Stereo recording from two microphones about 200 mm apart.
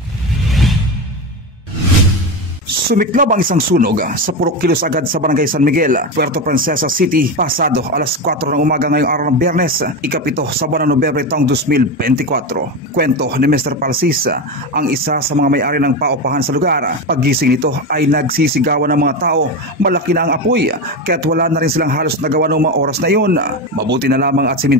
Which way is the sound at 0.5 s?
Centre (ahead or behind).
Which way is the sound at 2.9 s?
45° right (ahead or behind).